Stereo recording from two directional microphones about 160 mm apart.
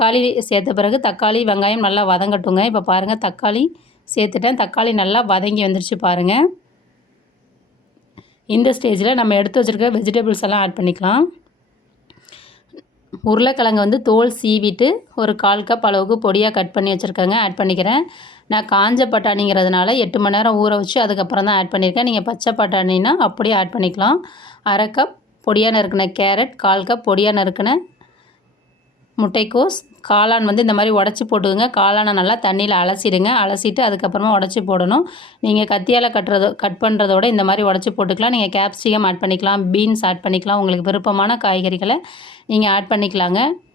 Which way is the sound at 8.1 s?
30° left (ahead or behind).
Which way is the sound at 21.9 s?
30° left (ahead or behind).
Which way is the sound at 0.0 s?
35° left (ahead or behind).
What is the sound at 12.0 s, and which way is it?
Whispering, 35° left (ahead or behind).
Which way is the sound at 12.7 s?
20° left (ahead or behind).